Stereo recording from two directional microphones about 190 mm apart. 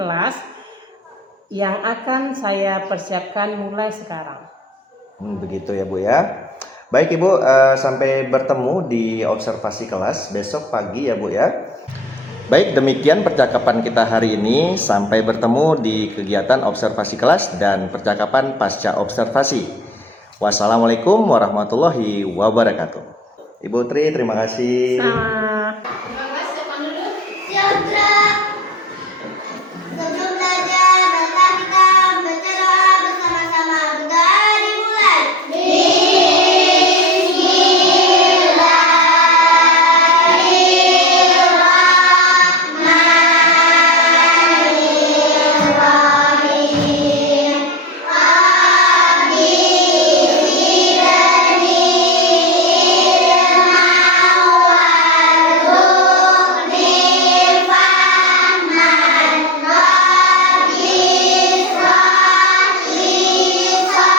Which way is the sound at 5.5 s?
15° left (ahead or behind).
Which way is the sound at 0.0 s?
20° right (ahead or behind).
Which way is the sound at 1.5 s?
20° right (ahead or behind).